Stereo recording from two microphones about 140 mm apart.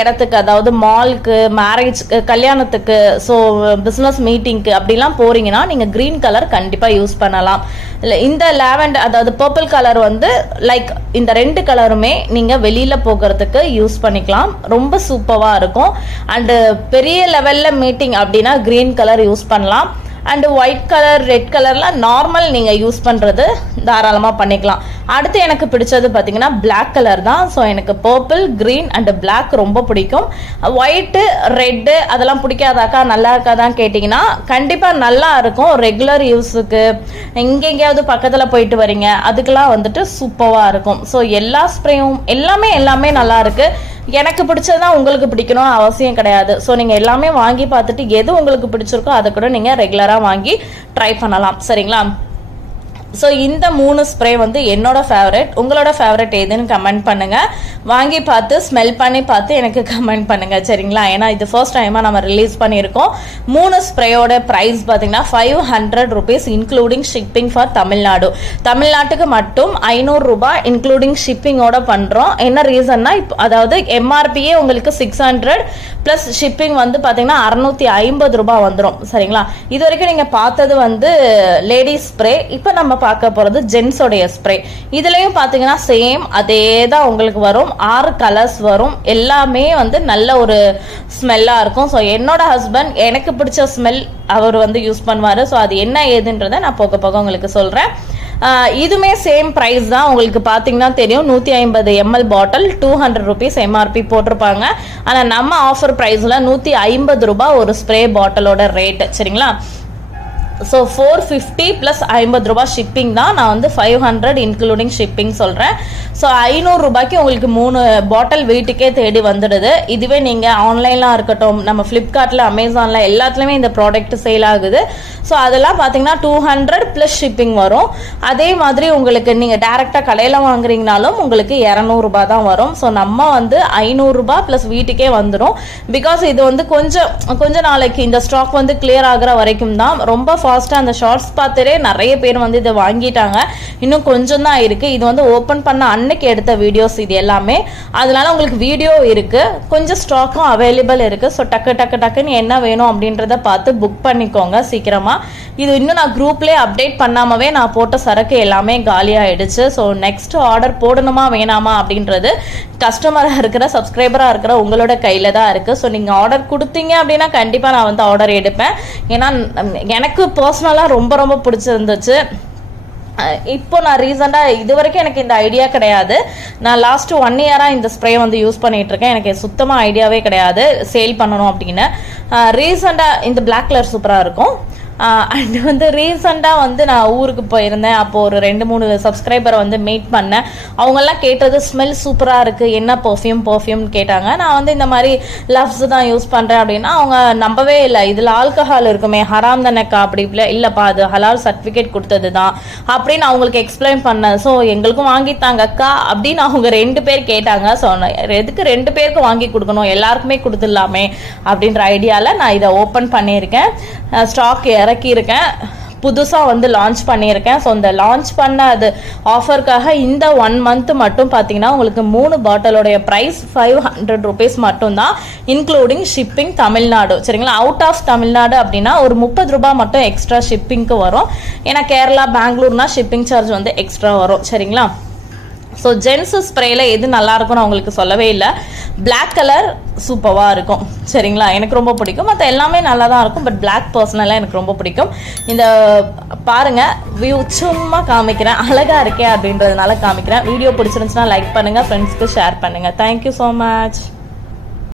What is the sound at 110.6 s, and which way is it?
A woman's voice, centre (ahead or behind).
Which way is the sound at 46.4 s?
10° right (ahead or behind).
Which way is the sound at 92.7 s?
5° right (ahead or behind).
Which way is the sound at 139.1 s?
5° left (ahead or behind).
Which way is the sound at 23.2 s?
5° right (ahead or behind).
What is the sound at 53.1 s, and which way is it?
A woman's voice, centre (ahead or behind).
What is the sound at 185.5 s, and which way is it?
A woman's voice, 20° left (ahead or behind).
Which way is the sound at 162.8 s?
Centre (ahead or behind).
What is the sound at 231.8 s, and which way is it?
A woman's voice, centre (ahead or behind).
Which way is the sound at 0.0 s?
5° right (ahead or behind).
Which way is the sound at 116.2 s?
Centre (ahead or behind).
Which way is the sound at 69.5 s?
Centre (ahead or behind).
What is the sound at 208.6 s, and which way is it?
A woman's voice, 5° right (ahead or behind).